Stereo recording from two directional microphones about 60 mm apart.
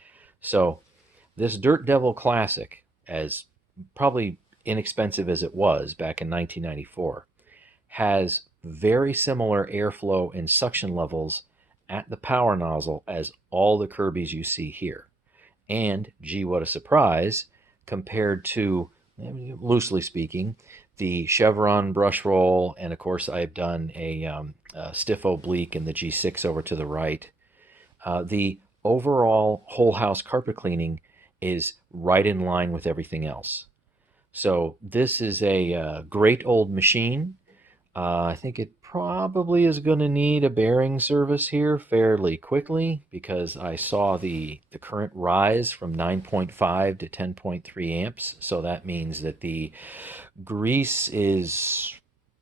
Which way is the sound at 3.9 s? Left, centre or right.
Right.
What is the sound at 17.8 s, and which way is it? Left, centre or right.
Speech, right.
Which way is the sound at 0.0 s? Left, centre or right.
Right.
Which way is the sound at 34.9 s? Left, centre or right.
Right.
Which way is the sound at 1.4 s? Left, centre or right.
Right.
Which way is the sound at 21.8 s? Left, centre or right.
Right.